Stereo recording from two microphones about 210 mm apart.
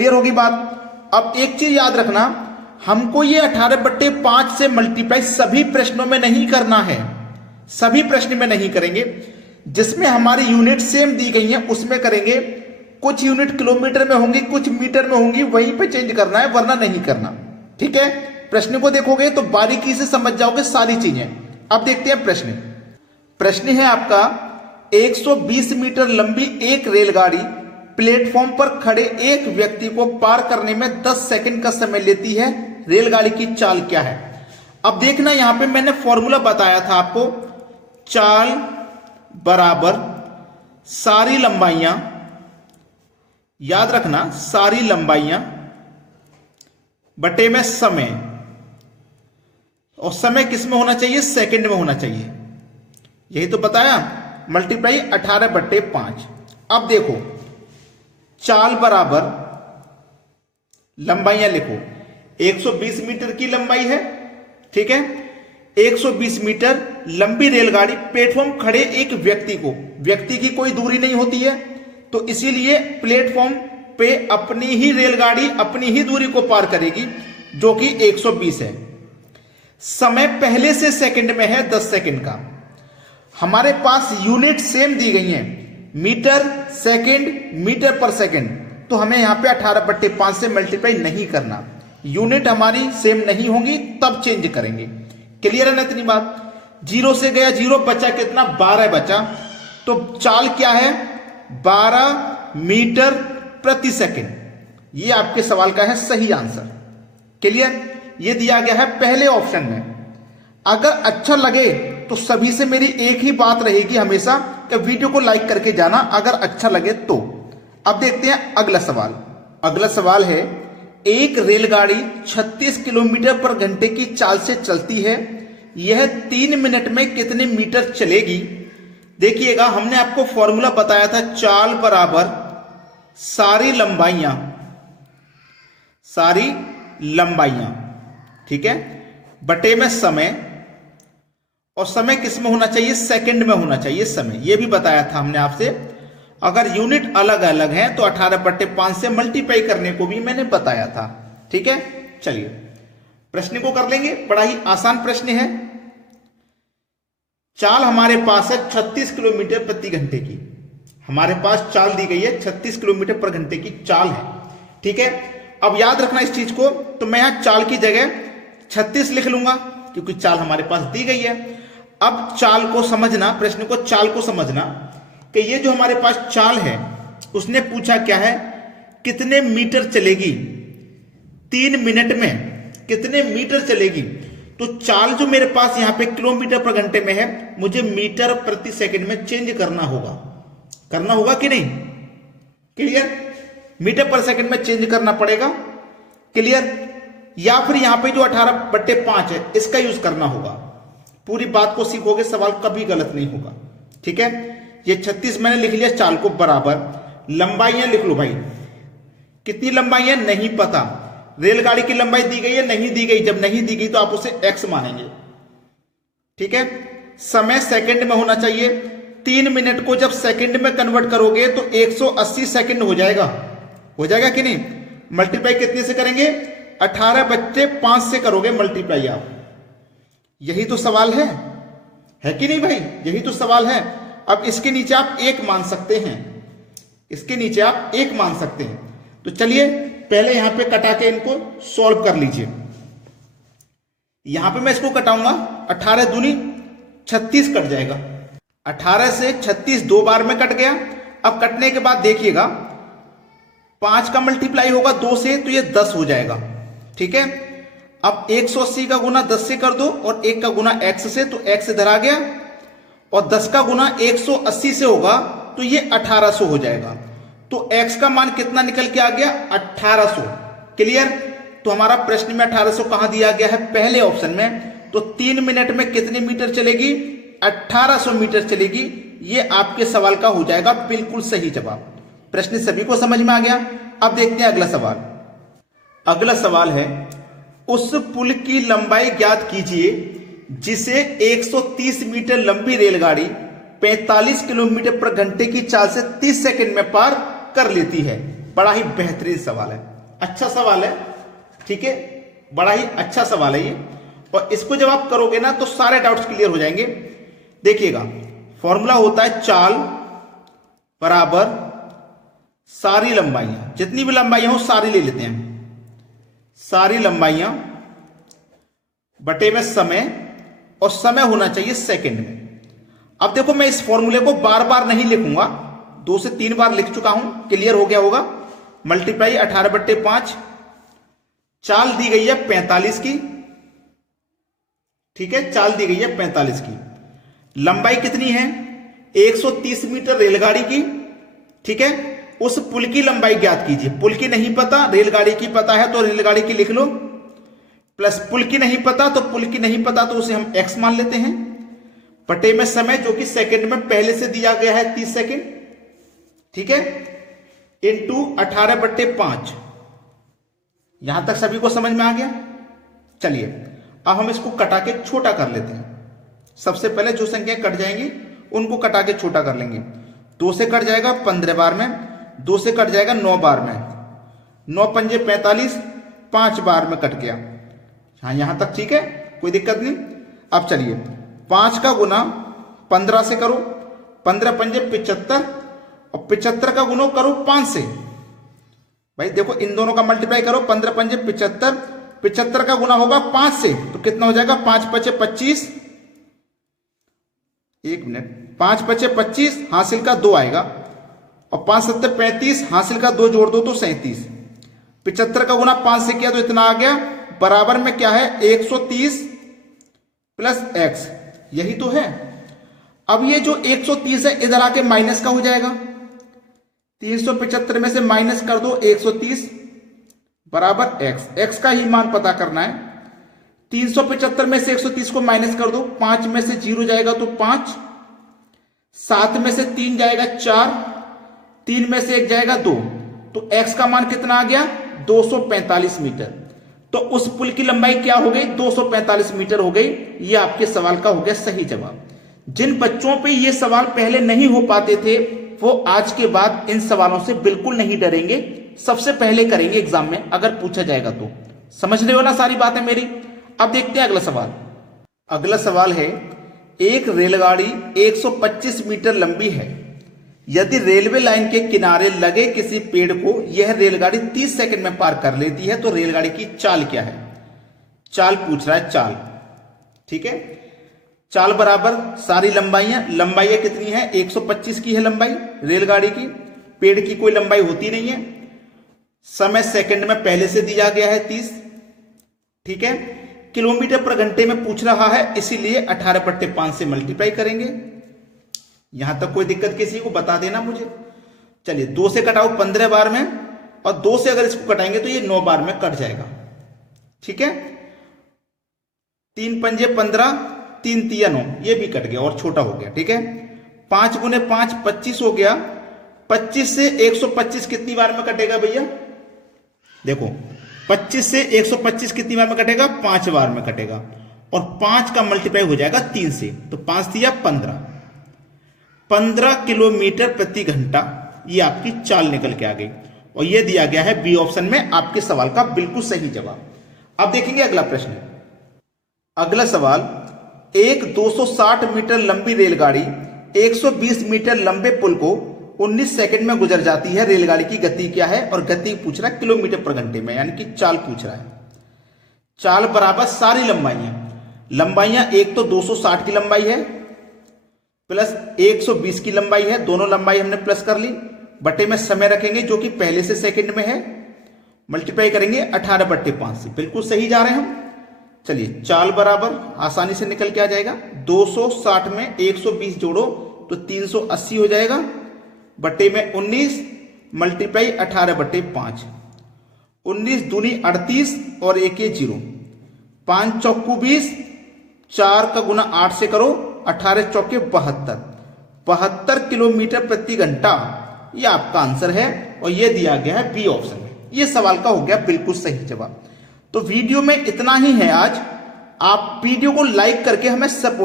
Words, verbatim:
Clear होगी बात। अब एक चीज याद रखना, हमको ये अठारह बट्टे पांच से मल्टीप्लाई सभी प्रश्नों में नहीं करना है, सभी प्रश्न में नहीं करेंगे। जिसमें हमारी यूनिट सेम दी गई है उसमें करेंगे। कुछ यूनिट किलोमीटर में होंगी, कुछ मीटर में होंगी, वहीं पे चेंज करना है, वरना नहीं करना। ठीक है, प्रश्न को देखोगे तो बारीकी से समझ जाओगे सारी चीजें। अब देखते हैं प्रश्न। प्रश्न है आपका, एक सौ बीस मीटर लंबी एक रेलगाड़ी प्लेटफॉर्म पर खड़े एक व्यक्ति को पार करने में दस सेकंड का समय लेती है, रेलगाड़ी की चाल क्या है। अब देखना, यहां पे मैंने फॉर्मूला बताया था आपको, चाल बराबर सारी लंबाइयां, याद रखना सारी लंबाइयां बटे में समय, और समय किस में होना चाहिए, सेकंड में होना चाहिए। यही तो बताया, मल्टीप्लाई अठारह बट्टे पांच। अब देखो, चाल बराबर लंबाइयां लिखो, एक सौ बीस मीटर की लंबाई है, ठीक है। एक सौ बीस मीटर लंबी रेलगाड़ी प्लेटफॉर्म खड़े एक व्यक्ति को, व्यक्ति की कोई दूरी नहीं होती है, तो इसीलिए प्लेटफॉर्म पे अपनी ही रेलगाड़ी अपनी ही दूरी को पार करेगी, जो कि एक सौ बीस है। समय पहले से सेकंड में है दस सेकंड का। हमारे पास यूनिट सेम दी गई हैं, मीटर सेकंड, मीटर पर सेकंड, तो हमें यहां पे अठारह बट्टे पांच से मल्टीप्लाई नहीं करना। यूनिट हमारी सेम नहीं होंगी तब चेंज करेंगे। क्लियर है ना इतनी बात। जीरो से गया जीरो, बचा कितना, बारह बचा। तो चाल क्या है, बारह मीटर प्रति सेकंड। ये आपके सवाल का है सही आंसर। क्लियर, ये दिया गया है पहले ऑप्शन में। अगर अच्छा लगे तो सभी से मेरी एक ही बात रहेगी हमेशा कि वीडियो को लाइक करके जाना, अगर अच्छा लगे तो। अब देखते हैं अगला सवाल। अगला सवाल है, एक रेलगाड़ी छत्तीस किलोमीटर पर घंटे की चाल से चलती है, यह तीन मिनट में कितने मीटर चलेगी। देखिएगा, हमने आपको फॉर्मूला बताया था, चाल बराबर सारी लंबाइयां, सारी लंबाइयां, ठीक है, बटे में समय, और समय किस में होना चाहिए, सेकंड में होना चाहिए समय। यह भी बताया था हमने आपसे। अगर यूनिट अलग अलग है तो अठारह बट्टे पांच से मल्टीप्लाई करने को भी मैंने बताया था। ठीक है, चलिए प्रश्न को कर लेंगे। बड़ा ही आसान प्रश्न है। चाल हमारे पास है छत्तीस किलोमीटर प्रति घंटे की, हमारे पास चाल दी गई है छत्तीस किलोमीटर पर घंटे की चाल है, ठीक है। अब याद रखना इस चीज को, तो मैं यहां चाल की जगह छत्तीस लिख लूंगा क्योंकि चाल हमारे पास दी गई है। अब चाल को समझना, प्रश्न को चाल को समझना कि ये जो हमारे पास चाल है उसने पूछा क्या है, कितने मीटर चलेगी तीन मिनट में, कितने मीटर चलेगी। तो चाल जो मेरे पास यहां पे किलोमीटर पर घंटे में है, मुझे मीटर प्रति सेकंड में चेंज करना होगा, करना होगा कि नहीं, क्लियर। मीटर पर सेकंड में चेंज करना पड़ेगा, क्लियर। या फिर यहां पे जो अठारह बट्टे पांच है इसका यूज करना होगा। पूरी बात को सीखोगे, सवाल कभी गलत नहीं होगा, ठीक है। ये छत्तीस मैंने लिख लिया चाल को बराबर, लंबाइयां लिख लो भाई, कितनी लंबाइयां नहीं पता, रेलगाड़ी की लंबाई दी गई है नहीं दी गई, जब नहीं दी गई तो आप उसे एक्स मानेंगे, ठीक है। समय सेकंड में होना चाहिए, तीन मिनट को जब सेकंड में कन्वर्ट करोगे तो एक सौ अस्सी सेकंड हो जाएगा, हो जाएगा कि नहीं। मल्टीप्लाई कितने से करेंगे, अठारह बच्चे पांच से करोगे मल्टीप्लाई आप, यही तो सवाल है, है कि नहीं भाई, यही तो सवाल है। अब इसके नीचे आप एक मान सकते हैं, इसके नीचे आप एक मान सकते हैं। तो चलिए पहले यहां पे कटा के इनको सॉल्व कर लीजिए। यहां पे मैं इसको कटाऊंगा, अठारह दूनी छत्तीस कट जाएगा, अठारह से छत्तीस दो बार में कट गया। अब कटने के बाद देखिएगा पांच का मल्टीप्लाई होगा दो से तो ये दस हो जाएगा, ठीक है। अब एक सौ अस्सी का गुना दस से कर दो और एक का गुना एक्स से, तो एक्स इधर आ गया और दस का गुना एक सौ अस्सी से होगा तो ये अठारह सौ हो जाएगा। तो x का मान कितना निकल के आ गया, अठारह सौ, क्लियर। तो हमारा प्रश्न में अठारह सौ कहां दिया गया है, पहले ऑप्शन में। तो तीन मिनट में कितने मीटर चलेगी, अठारह सौ मीटर चलेगी। ये आपके सवाल का हो जाएगा बिल्कुल सही जवाब। प्रश्न सभी को समझ में आ गया। अब देखते हैं अगला सवाल। अगला सवाल है, उस पुल की लंबाई ज्ञात कीजिए जिसे एक सौ तीस मीटर लंबी रेलगाड़ी पैंतालीस किलोमीटर पर घंटे की चाल से तीस सेकंड में पार कर लेती है। बड़ा ही बेहतरीन सवाल है, अच्छा सवाल है, ठीक है, बड़ा ही अच्छा सवाल है ये। और इसको जब आप करोगे ना तो सारे डाउट्स क्लियर हो जाएंगे। देखिएगा फॉर्मूला होता है चाल बराबर सारी लंबाइयां, जितनी भी लंबाइयां हो सारी ले लेते हैं, सारी लंबाइयां बटे में समय, और समय होना चाहिए सेकंड में। अब देखो मैं इस फॉर्मूले को बार बार नहीं लिखूंगा, दो से तीन बार लिख चुका हूं, क्लियर हो गया होगा। मल्टीप्लाई अठारह बट्टे पांच, चाल दी गई है पैंतालीस की, ठीक है, चाल दी गई है पैंतालीस की। लंबाई कितनी है? एक सौ तीस मीटर रेलगाड़ी की, ठीक है। उस पुल की लंबाई ज्ञात कीजिए। पुल की नहीं पता, रेलगाड़ी की पता है तो रेलगाड़ी की लिख लो, प्लस पुल की नहीं पता तो पुल की नहीं पता तो उसे हम एक्स मान लेते हैं, बटे में समय जो कि सेकंड में पहले से दिया गया है तीस सेकंड, ठीक है, इंटू अठारह बट्टे पांच। यहां तक सभी को समझ में आ गया? चलिए अब हम इसको कटा के छोटा कर लेते हैं। सबसे पहले जो संख्या कट जाएंगी उनको कटा के छोटा कर लेंगे। दो से कट जाएगा पंद्रह बार में, दो से कट जाएगा नौ बार में, नौ पंजे पैंतालीस, पांच बार में कट गया। हाँ यहां तक ठीक है, कोई दिक्कत नहीं। अब चलिए पांच का गुना पंद्रह से करो, पंद्रह पंजे पिचहत्तर, और पिचहत्तर का गुना करो पांच से। भाई देखो इन दोनों का मल्टीप्लाई करो, पंद्रह पंजे पिचहत्तर, पिचहत्तर का गुना होगा पांच से तो कितना हो जाएगा? पांच पचे पच्चीस, एक मिनट, पांच पचे पच्चीस, हासिल का दो आएगा, और पांच सत्तर पैंतीस, हासिल का दो जोड़ दो तो सैंतीस। पिचहत्तर का गुना पांच से किया तो इतना आ गया, बराबर में क्या है? एक सौ तीस प्लस एक्स, यही तो है। अब ये जो एक सौ तीस है इधर आके माइनस का हो जाएगा, तीन सौ पिचहत्तर में से माइनस कर दो एक सौ तीस बराबर एक्स, एक्स का ही मान पता करना है। तीन सौ पिचहत्तर में से एक सौ तीस को माइनस कर दो, पांच में से जीरो जाएगा तो पांच, सात में से तीन जाएगा चार, तीन में से एक जाएगा दो, तो एक्स का मान कितना आ गया? दो सौ पैंतालीस मीटर। तो उस पुल की लंबाई क्या हो गई? दो सौ पैंतालीस मीटर हो गई। ये आपके सवाल का हो गया सही जवाब। जिन बच्चों पे ये सवाल पहले नहीं हो पाते थे वो आज के बाद इन सवालों से बिल्कुल नहीं डरेंगे, सबसे पहले करेंगे एग्जाम में अगर पूछा जाएगा तो। समझ रहे हो ना सारी बातें मेरी? अब देखते हैं अगला सवाल। अगला सवाल है, एक रेलगाड़ी एक सौ पच्चीस मीटर लंबी है, यदि रेलवे लाइन के किनारे लगे किसी पेड़ को यह रेलगाड़ी तीस सेकंड में पार कर लेती है तो रेलगाड़ी की चाल क्या है? चाल पूछ रहा है, चाल, ठीक है। चाल बराबर सारी लंबाइयां, लंबाइयां कितनी है? एक सौ पच्चीस की है लंबाई रेलगाड़ी की, पेड़ की कोई लंबाई होती नहीं है, समय सेकंड में पहले से दिया गया है तीस, ठीक है। किलोमीटर पर घंटे में पूछ रहा है इसीलिए अठारह बट्टे पांच से मल्टीप्लाई करेंगे। यहां तक कोई दिक्कत किसी को बता देना मुझे। चलिए दो से कटाओ पंद्रह बार में, और दो से अगर इसको कटाएंगे तो ये नौ बार में कट जाएगा, ठीक है। तीन पंजे पंद्रह, तीन तिया नौ, ये भी कट गया और छोटा हो गया, ठीक है। पांच गुने पांच पच्चीस हो गया, पच्चीस से एक सौ पच्चीस कितनी बार में कटेगा भैया? देखो पच्चीस से एक सौ पच्चीस कितनी बार में कटेगा? पांच बार में कटेगा, और पांच का मल्टीप्लाई हो जाएगा तीन से, तो पांच तिया पंद्रह, पंद्रह किलोमीटर प्रति घंटा ये आपकी चाल निकल के आ गई, और ये दिया गया है बी ऑप्शन में आपके सवाल का बिल्कुल सही जवाब। अब देखेंगे अगला प्रश्न। अगला सवाल, एक दो सौ साठ मीटर लंबी रेलगाड़ी एक सौ बीस मीटर लंबे पुल को उन्नीस सेकंड में गुजर जाती है, रेलगाड़ी की गति क्या है? और गति पूछ रहा है किलोमीटर पर घंटे में, यानी कि चाल पूछ रहा है। चाल बराबर सारी लंबाइयां, लंबाइयां एक तो दो सौ साठ की लंबाई है प्लस एक सौ बीस की लंबाई है, दोनों लंबाई हमने प्लस कर ली, बटे में समय रखेंगे जो कि पहले से सेकंड में है, मल्टीप्लाई करेंगे अठारह बट्टे पांच से। बिल्कुल सही जा रहे हैं हम। चलिए चाल बराबर आसानी से निकल के आ जाएगा, दो सौ साठ में एक सौ बीस जोड़ो तो तीन सौ अस्सी हो जाएगा, बट्टे में उन्नीस, मल्टीप्लाई अठारह बट्टे पांच, उन्नीस दूनी अड़तीस और एक ये जीरो, पांच चौकू बीस, चार का गुना आठ से करो, अठारह चौके बहत्तर, बहत्तर किलोमीटर प्रति घंटा ये आपका आंसर है, और ये दिया गया है बी ऑप्शन में। ये सवाल का हो गया बिल्कुल सही जवाब। तो वीडियो में इतना ही है आज। आप वीडियो को लाइक करके हमें सपोर्ट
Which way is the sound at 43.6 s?
30° right (ahead or behind).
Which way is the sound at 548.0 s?
30° right (ahead or behind).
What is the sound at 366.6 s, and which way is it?
A man's voice, 30° right (ahead or behind).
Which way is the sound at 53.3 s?
30° right (ahead or behind).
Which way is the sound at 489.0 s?
30° right (ahead or behind).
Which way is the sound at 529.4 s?
20° right (ahead or behind).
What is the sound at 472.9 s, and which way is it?
A man's voice, 25° right (ahead or behind).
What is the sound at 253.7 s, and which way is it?
A man's voice, 30° right (ahead or behind).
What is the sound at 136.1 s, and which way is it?
A man's voice, 25° right (ahead or behind).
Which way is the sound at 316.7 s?
30° right (ahead or behind).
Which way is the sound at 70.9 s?
20° right (ahead or behind).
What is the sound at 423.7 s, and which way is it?
A man's voice, 20° right (ahead or behind).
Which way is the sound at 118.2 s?
20° right (ahead or behind).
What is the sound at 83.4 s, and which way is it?
A man's voice, 20° right (ahead or behind).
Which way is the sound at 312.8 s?
30° right (ahead or behind).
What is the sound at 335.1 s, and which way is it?
A man's voice, 35° right (ahead or behind).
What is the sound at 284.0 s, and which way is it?
A man's voice, 25° right (ahead or behind).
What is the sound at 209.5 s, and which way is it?
A man's voice, 30° right (ahead or behind).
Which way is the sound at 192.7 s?
40° right (ahead or behind).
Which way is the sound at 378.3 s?
30° right (ahead or behind).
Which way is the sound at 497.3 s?
30° right (ahead or behind).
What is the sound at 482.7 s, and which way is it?
A man's voice, 30° right (ahead or behind).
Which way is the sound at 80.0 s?
30° right (ahead or behind).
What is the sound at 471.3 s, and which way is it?
A man's voice, 25° right (ahead or behind).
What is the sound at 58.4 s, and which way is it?
Speech, 30° right (ahead or behind).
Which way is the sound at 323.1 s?
25° right (ahead or behind).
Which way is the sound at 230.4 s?
25° right (ahead or behind).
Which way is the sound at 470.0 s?
30° right (ahead or behind).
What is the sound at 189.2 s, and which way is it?
A man's voice, 40° right (ahead or behind).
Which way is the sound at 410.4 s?
25° right (ahead or behind).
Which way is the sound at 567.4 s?
25° right (ahead or behind).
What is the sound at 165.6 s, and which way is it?
A man's voice, 30° right (ahead or behind).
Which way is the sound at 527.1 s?
30° right (ahead or behind).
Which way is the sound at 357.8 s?
40° right (ahead or behind).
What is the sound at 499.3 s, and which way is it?
A man's voice, 30° right (ahead or behind).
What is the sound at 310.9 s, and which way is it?
A man's voice, 30° right (ahead or behind).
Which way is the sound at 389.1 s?
25° right (ahead or behind).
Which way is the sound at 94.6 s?
25° right (ahead or behind).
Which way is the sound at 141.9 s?
30° right (ahead or behind).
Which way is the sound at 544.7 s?
25° right (ahead or behind).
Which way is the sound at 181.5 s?
40° right (ahead or behind).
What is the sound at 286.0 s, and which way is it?
A man's voice, 25° right (ahead or behind).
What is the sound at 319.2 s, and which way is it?
A man's voice, 30° right (ahead or behind).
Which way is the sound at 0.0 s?
15° right (ahead or behind).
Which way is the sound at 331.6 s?
30° right (ahead or behind).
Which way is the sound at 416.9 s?
20° right (ahead or behind).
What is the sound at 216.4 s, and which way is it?
A man's voice, 30° right (ahead or behind).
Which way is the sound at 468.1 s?
25° right (ahead or behind).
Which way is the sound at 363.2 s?
25° right (ahead or behind).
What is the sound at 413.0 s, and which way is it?
A man's voice, 25° right (ahead or behind).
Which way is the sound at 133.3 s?
30° right (ahead or behind).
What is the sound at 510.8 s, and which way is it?
A man's voice, 35° right (ahead or behind).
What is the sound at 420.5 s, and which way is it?
A man's voice, 20° right (ahead or behind).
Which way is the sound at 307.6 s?
30° right (ahead or behind).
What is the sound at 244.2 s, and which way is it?
A man's voice, 35° right (ahead or behind).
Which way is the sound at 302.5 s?
30° right (ahead or behind).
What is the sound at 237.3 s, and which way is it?
Speech, 30° right (ahead or behind).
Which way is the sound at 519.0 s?
35° right (ahead or behind).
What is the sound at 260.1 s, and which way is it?
A man's voice, 30° right (ahead or behind).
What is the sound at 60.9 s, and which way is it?
A man's voice, 25° right (ahead or behind).